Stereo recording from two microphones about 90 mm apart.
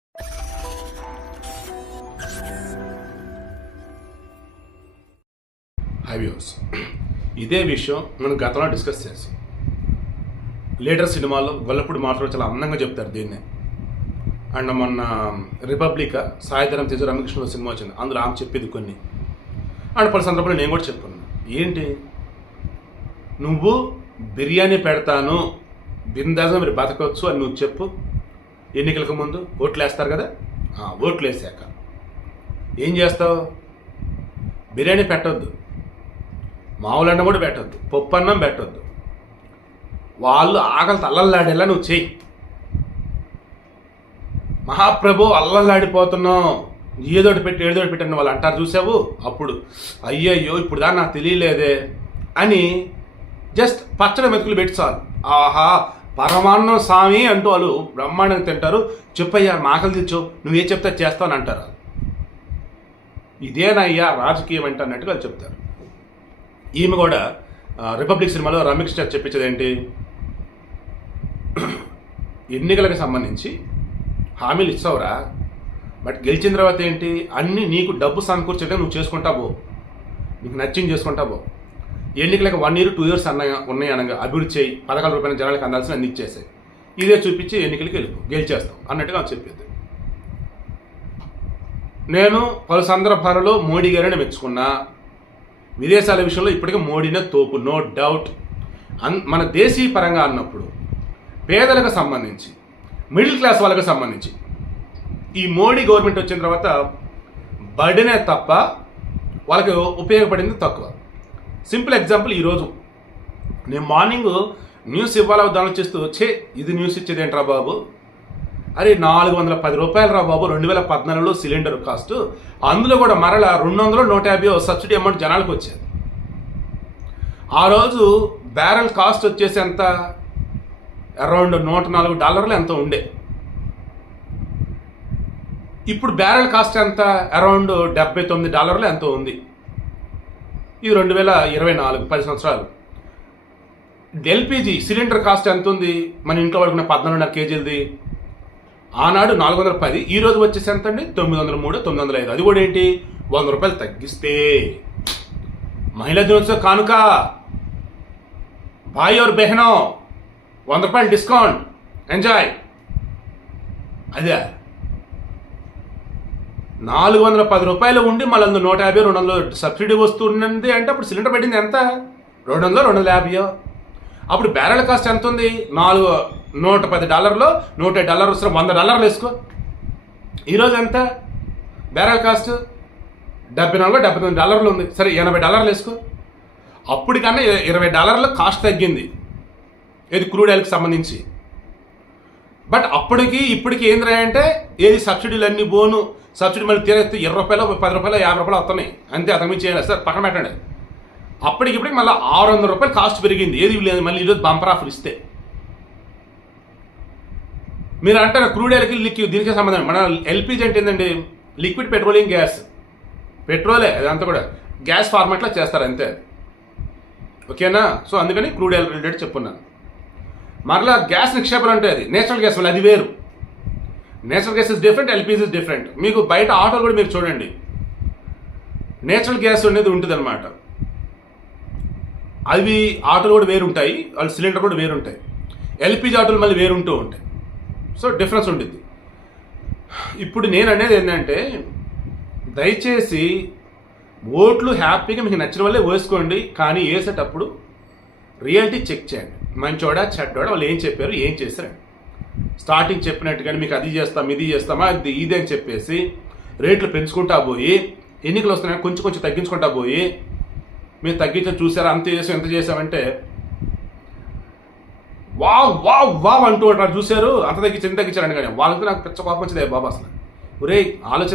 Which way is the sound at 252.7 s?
10° right (ahead or behind).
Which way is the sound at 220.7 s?
10° right (ahead or behind).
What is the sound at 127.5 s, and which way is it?
A man's voice, 5° right (ahead or behind).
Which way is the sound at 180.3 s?
15° right (ahead or behind).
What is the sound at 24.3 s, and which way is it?
A man's voice, 15° right (ahead or behind).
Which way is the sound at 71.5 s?
20° right (ahead or behind).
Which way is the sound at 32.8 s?
5° right (ahead or behind).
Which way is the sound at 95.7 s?
5° right (ahead or behind).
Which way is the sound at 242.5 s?
10° right (ahead or behind).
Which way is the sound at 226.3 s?
5° right (ahead or behind).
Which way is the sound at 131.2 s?
5° right (ahead or behind).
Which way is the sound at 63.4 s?
15° right (ahead or behind).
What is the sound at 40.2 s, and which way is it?
Speech, centre (ahead or behind).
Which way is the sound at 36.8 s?
Centre (ahead or behind).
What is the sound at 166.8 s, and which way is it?
A man's voice, 5° right (ahead or behind).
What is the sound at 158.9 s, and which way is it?
A man's voice, 10° right (ahead or behind).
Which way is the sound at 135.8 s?
10° right (ahead or behind).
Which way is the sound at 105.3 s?
15° right (ahead or behind).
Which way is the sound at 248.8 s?
10° right (ahead or behind).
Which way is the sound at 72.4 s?
15° right (ahead or behind).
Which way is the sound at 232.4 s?
5° right (ahead or behind).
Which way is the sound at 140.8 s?
15° right (ahead or behind).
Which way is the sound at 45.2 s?
10° right (ahead or behind).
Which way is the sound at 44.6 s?
10° right (ahead or behind).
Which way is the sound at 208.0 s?
5° right (ahead or behind).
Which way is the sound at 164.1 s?
10° right (ahead or behind).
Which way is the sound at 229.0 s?
5° right (ahead or behind).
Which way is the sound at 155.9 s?
10° right (ahead or behind).